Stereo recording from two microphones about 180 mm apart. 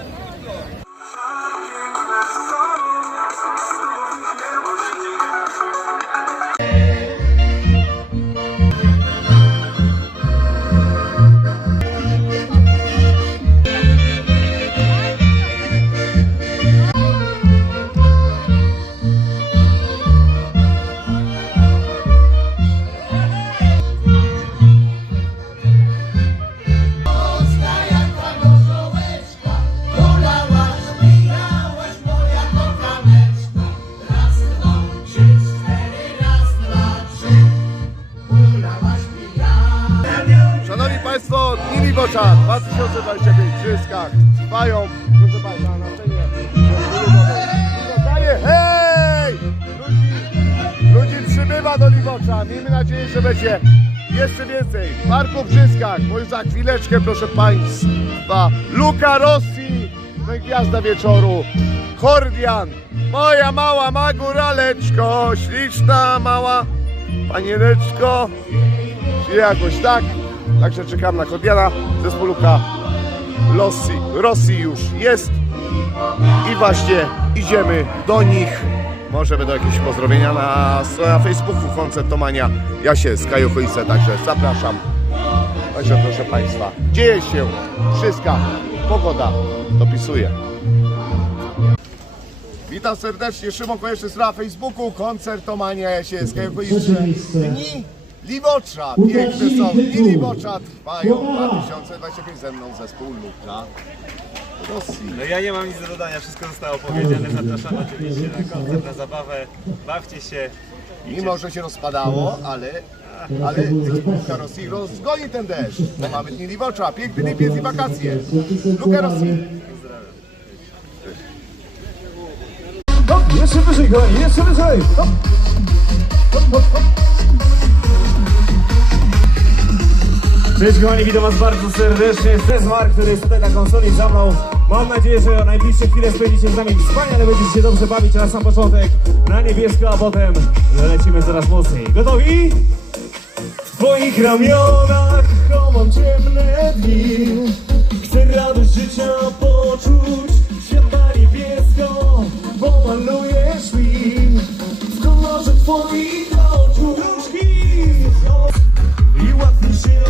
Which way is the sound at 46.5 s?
15° left (ahead or behind).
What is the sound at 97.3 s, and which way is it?
A woman's voice, 50° right (ahead or behind).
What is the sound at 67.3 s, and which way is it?
Music, 10° left (ahead or behind).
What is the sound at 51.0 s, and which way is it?
Music, 15° left (ahead or behind).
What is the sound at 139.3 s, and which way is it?
Speech, 15° right (ahead or behind).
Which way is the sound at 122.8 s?
Centre (ahead or behind).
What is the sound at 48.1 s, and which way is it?
Music, 10° left (ahead or behind).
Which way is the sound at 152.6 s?
30° right (ahead or behind).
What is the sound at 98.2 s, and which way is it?
Speech, centre (ahead or behind).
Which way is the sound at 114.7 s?
5° right (ahead or behind).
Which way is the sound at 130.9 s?
15° right (ahead or behind).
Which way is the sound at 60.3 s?
Centre (ahead or behind).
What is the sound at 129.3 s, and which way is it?
Music, 50° right (ahead or behind).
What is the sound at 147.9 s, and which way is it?
Music, 35° right (ahead or behind).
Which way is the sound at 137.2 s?
20° right (ahead or behind).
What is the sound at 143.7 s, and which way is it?
Music, 15° right (ahead or behind).